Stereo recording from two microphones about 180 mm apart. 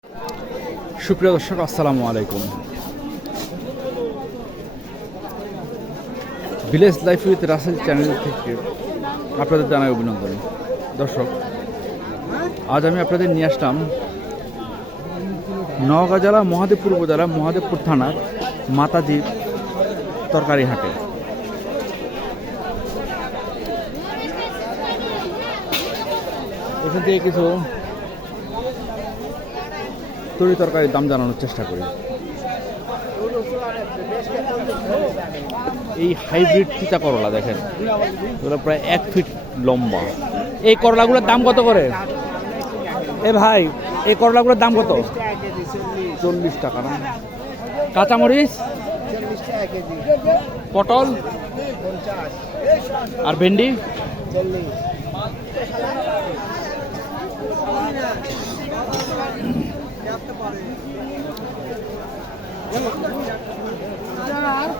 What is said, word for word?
সুপ্রিয় দর্শক, আসসালামু আলাইকুম। Village life with Rasel channel থেকে আপনাদের জানাই অভিনন্দন। দর্শক, আজ আমি আপনাদের নিয়ে আসলাম নওগাঁ জেলা মহাদেবপুর উপজেলা মহাদেবপুর থানার মাতাজির তরকারি হাটে। এখান থেকে কিছু তরি তরকারির দাম জানানোর চেষ্টা করি। এই হাইব্রিড তিতা করলা দেখেন, এগুলো প্রায় এক ফিট লম্বা। এই করলাগুলোর দাম কত করে? এ ভাই, এই করলাগুলোর দাম কত? চল্লিশ টাকা না? কাঁচামরিচ পটল আর ভেন্ডি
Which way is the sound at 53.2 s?
5° left (ahead or behind).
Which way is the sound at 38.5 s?
Centre (ahead or behind).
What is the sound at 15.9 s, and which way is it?
A man's voice, 5° right (ahead or behind).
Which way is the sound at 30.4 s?
20° left (ahead or behind).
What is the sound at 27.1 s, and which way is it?
Speech, 25° left (ahead or behind).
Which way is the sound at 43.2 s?
15° left (ahead or behind).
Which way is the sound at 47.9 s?
5° left (ahead or behind).